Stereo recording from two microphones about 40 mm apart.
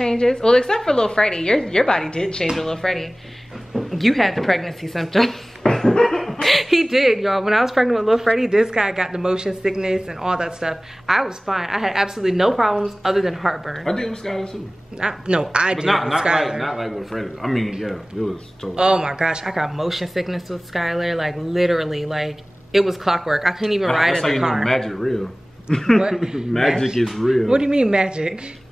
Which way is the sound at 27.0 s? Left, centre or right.
Centre.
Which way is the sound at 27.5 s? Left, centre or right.
Centre.